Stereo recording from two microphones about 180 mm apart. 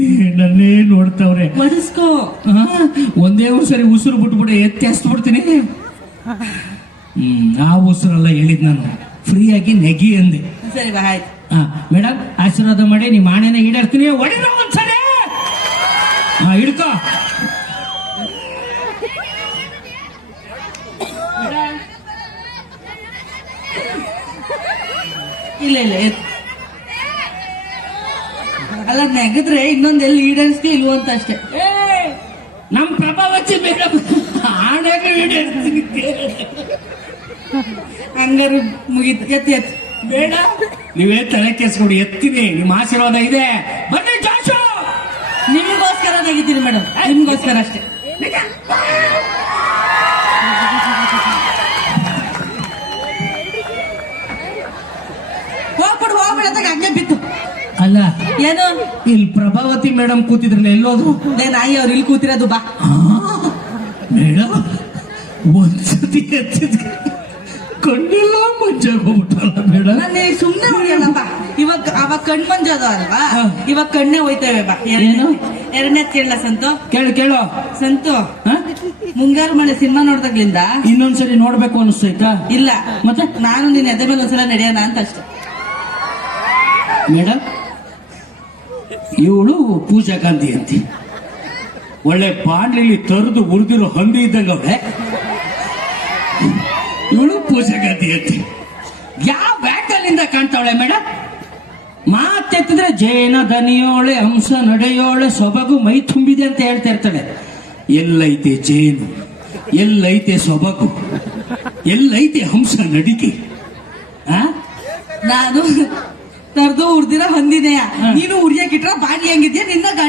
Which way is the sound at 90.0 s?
50° left (ahead or behind).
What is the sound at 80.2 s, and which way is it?
A man's voice, 50° left (ahead or behind).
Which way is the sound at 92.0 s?
50° left (ahead or behind).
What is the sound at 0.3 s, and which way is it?
Mantra, 50° left (ahead or behind).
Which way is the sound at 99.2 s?
55° left (ahead or behind).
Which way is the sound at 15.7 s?
60° right (ahead or behind).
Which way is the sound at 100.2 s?
55° left (ahead or behind).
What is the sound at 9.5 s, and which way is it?
A man's voice, 50° left (ahead or behind).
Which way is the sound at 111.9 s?
55° left (ahead or behind).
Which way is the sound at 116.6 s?
55° left (ahead or behind).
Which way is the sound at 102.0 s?
50° left (ahead or behind).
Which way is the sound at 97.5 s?
55° left (ahead or behind).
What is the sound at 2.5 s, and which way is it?
A man's voice, 50° left (ahead or behind).